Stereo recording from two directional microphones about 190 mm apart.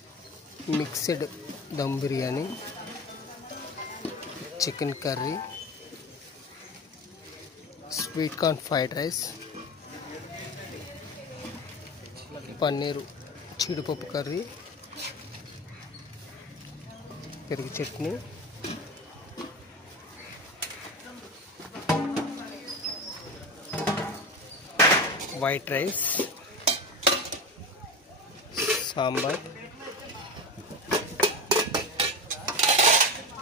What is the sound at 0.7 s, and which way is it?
Speech, 15° left (ahead or behind).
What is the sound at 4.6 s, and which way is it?
Speech, 20° left (ahead or behind).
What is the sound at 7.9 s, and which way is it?
Speech, 20° left (ahead or behind).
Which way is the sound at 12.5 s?
25° left (ahead or behind).